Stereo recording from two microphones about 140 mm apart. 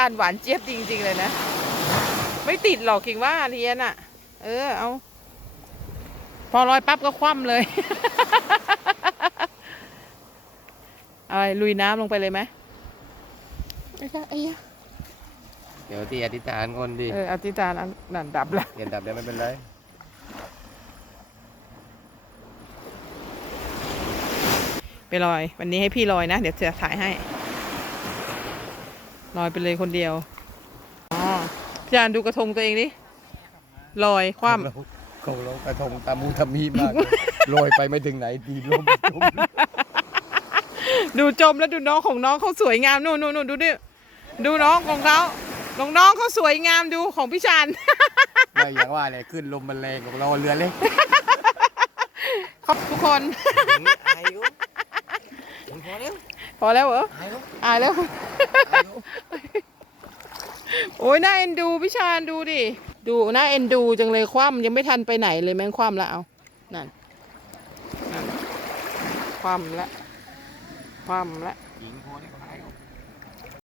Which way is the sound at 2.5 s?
10° right (ahead or behind).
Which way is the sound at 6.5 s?
5° right (ahead or behind).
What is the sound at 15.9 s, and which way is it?
Speech, 5° right (ahead or behind).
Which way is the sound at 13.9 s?
30° right (ahead or behind).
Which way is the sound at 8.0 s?
5° right (ahead or behind).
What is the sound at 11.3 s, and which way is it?
Speech, 15° right (ahead or behind).